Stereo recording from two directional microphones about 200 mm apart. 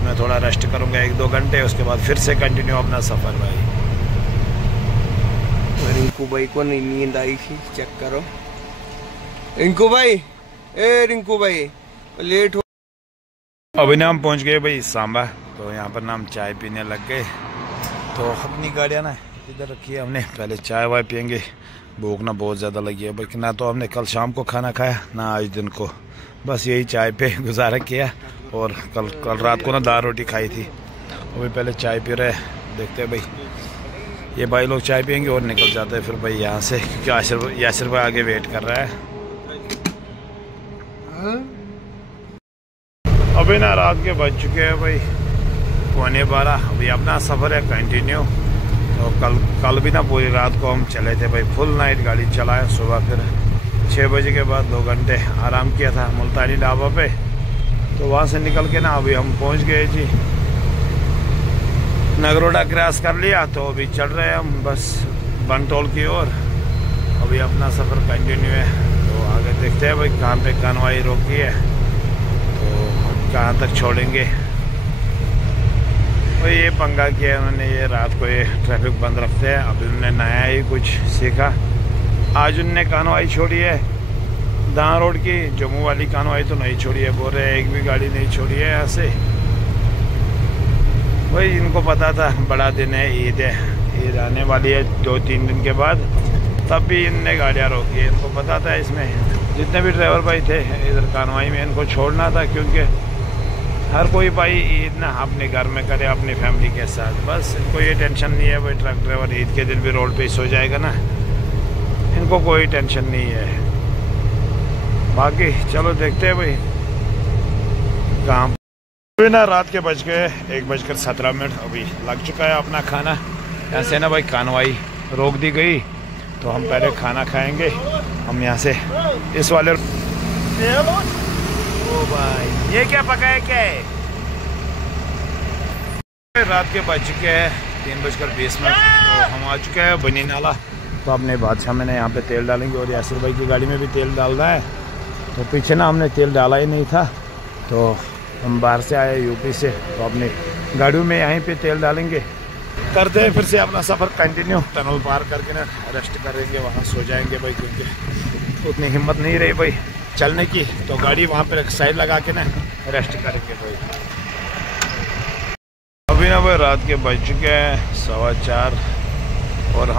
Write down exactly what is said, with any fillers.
मैं थोड़ा रेस्ट करूँगा एक दो घंटे, उसके बाद फिर से कंटिन्यू अपना सफ़र भाई। रिंकू भाई को नींद आई थी, चेक करो। रिंकू भाई, ए रिंकू भाई लेट हो। अभी ना हम पहुंच गए भाई सांबा, तो यहाँ पर ना हम चाय पीने लग गए। तो अपनी गाड़ियाँ ना इधर रखी है हमने, पहले चाय वाय पियेंगे। भूख ना बहुत ज़्यादा लगी है भाई, ना तो हमने कल शाम को खाना खाया ना आज दिन को, बस यही चाय पे गुजारा किया। और कल कल रात को ना दाल रोटी खाई थी। अभी पहले चाय पी रहे, देखते हैं भाई ये भाई लोग चाय पियेंगे और निकल जाते हैं फिर भाई यहाँ से, क्योंकि यासिर यासिर भाई आगे वेट कर रहा है। अभी ना रात के बज चुके हैं भाई पौने बारह। अभी अपना सफ़र है कंटिन्यू। तो कल कल भी ना पूरी रात को हम चले थे भाई, फुल नाइट गाड़ी चलाए। सुबह फिर छः बजे के बाद दो घंटे आराम किया था मुल्तानी ढाबा पे। तो वहाँ से निकल के ना अभी हम पहुँच गए जी, नगरोटा क्रॉस कर लिया। तो अभी चल रहे हैं हम बस बनटोल की ओर। अभी अपना सफ़र कंटिन्यू है। तो आगे देखते हैं भाई कहाँ पे कानवाई रोकी है, तो कहाँ तक छोड़ेंगे भाई। ये पंगा किया उन्होंने, ये रात को ये ट्रैफिक बंद रखते हैं। अभी उन्होंने नया ही कुछ सीखा। आज उनने कानवाई छोड़ी है दां रोड की, जम्मू वाली कानवाई तो नहीं छोड़ी है। बोल रहे एक भी गाड़ी नहीं छोड़ी है यहाँ से भाई। इनको पता था बड़ा दिन है, ईद है, ईद आने वाली है दो तीन दिन के बाद, तब भी इनने गाड़ियाँ रोकी है। इनको पता था इसमें जितने भी ड्राइवर भाई थे इधर कानवाई में इनको छोड़ना था, क्योंकि हर कोई भाई ईद ना अपने घर में करे अपनी फैमिली के साथ। बस इनको ये टेंशन नहीं है भाई ट्रक ड्राइवर ईद के दिन भी रोड पे सो जाएगा ना, इनको कोई टेंशन नहीं है। बाकी चलो देखते हैं भाई कहाँ। अभी ना रात के बज गए एक बजकर सत्रह मिनट। अभी लग चुका है अपना खाना। ऐसे ना भाई कानवाई रोक दी गई, तो हम पहले खाना खाएंगे। हम यहाँ से इस वाले ओ भाई ये क्या पका है, क्या है? रात के बज चुके हैं तीन बजकर बीस मिनट। तो हम आ चुके हैं बनी नाला। तो अपने बादशाह में यहाँ पे तेल डालेंगे और यासिर भाई की गाड़ी में भी तेल डालना है। तो पीछे ना हमने तेल डाला ही नहीं था, तो हम बाहर से आए यूपी से, तो अपनी गाड़ियों में यहीं पे तेल डालेंगे। करते हैं फिर से अपना सफ़र कंटिन्यू। टनल पार करके ना रेस्ट करेंगे, वहाँ सो जाएंगे भाई, क्योंकि उतनी हिम्मत नहीं रही भाई चलने की। तो गाड़ी वहाँ पर साइड लगा के ना रेस्ट करेंगे भाई। अभी ना भाई रात के बज चुके हैं सवा चार और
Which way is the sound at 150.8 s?
10° left (ahead or behind).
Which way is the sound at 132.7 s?
5° right (ahead or behind).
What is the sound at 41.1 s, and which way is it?
Vehicle, 50° left (ahead or behind).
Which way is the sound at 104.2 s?
5° right (ahead or behind).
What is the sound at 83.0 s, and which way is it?
Speech, 15° right (ahead or behind).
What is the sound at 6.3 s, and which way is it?
Speech, 20° right (ahead or behind).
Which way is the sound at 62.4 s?
5° right (ahead or behind).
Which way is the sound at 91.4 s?
Centre (ahead or behind).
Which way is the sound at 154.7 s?
30° right (ahead or behind).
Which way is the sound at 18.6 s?
20° right (ahead or behind).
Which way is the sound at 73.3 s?
Centre (ahead or behind).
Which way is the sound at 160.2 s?
20° right (ahead or behind).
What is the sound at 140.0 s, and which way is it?
Speech, 40° left (ahead or behind).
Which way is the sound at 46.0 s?
10° left (ahead or behind).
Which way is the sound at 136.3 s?
Centre (ahead or behind).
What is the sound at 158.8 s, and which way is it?
Speech, 10° right (ahead or behind).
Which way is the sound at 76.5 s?
5° left (ahead or behind).